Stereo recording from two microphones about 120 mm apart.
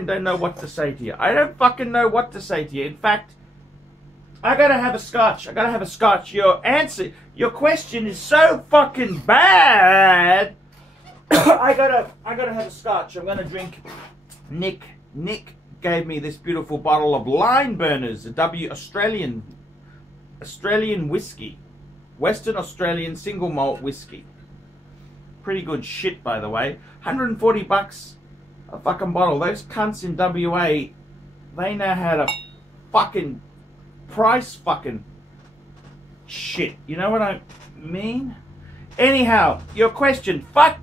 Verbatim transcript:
don't know what to say to you. I don't fucking know what to say to you. In fact, I gotta have a scotch. I gotta have a scotch. Your answer, your question is so fucking bad. I gotta, I gotta have a scotch. I'm gonna drink. Nick, Nick gave me this beautiful bottle of Line Burners, a W Australian, Australian whiskey, Western Australian single malt whiskey. Pretty good shit, by the way. one hundred forty bucks a fucking bottle. Those cunts in W A, they know how to fucking price fucking shit. You know what I mean? Anyhow, your question. Fuck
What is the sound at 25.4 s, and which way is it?
Speech, 15° left (ahead or behind).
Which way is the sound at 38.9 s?
25° left (ahead or behind).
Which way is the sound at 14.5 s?
20° left (ahead or behind).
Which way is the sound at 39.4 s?
5° left (ahead or behind).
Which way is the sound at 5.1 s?
5° right (ahead or behind).